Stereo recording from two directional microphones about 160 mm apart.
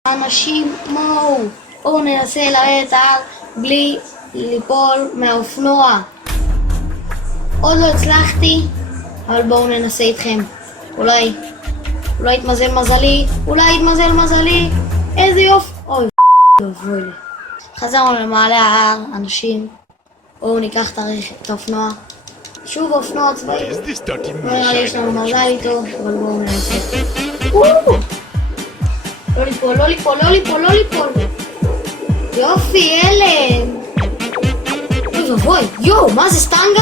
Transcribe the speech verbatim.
אנשים מהו, בואו ננסה לרדת על בלי ליפול מהאופנוע. עוד לא הצלחתי, אבל בואו ננסה איתכם. אולי, אולי יתמזל מזלי, אולי יתמזל מזלי. איזה יופי. אוי, יובוי לי. חזרנו למעלה ההר, אנשים. בואו ניקח את הרכב, את האופנוע. שוב אופנוע צבאי. נראה לי יש לנו מזל איתו, אבל בואו ננסה. לא ליפול, לא ליפול, לא ליפול, לא ליפול. יופי, ילד. אוי ובוי, יואו, מה זה סטנגה?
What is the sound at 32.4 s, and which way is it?
Speech, 50° left (ahead or behind).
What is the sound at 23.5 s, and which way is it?
Speech, centre (ahead or behind).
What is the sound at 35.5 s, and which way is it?
Speech, 45° left (ahead or behind).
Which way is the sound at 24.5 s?
50° left (ahead or behind).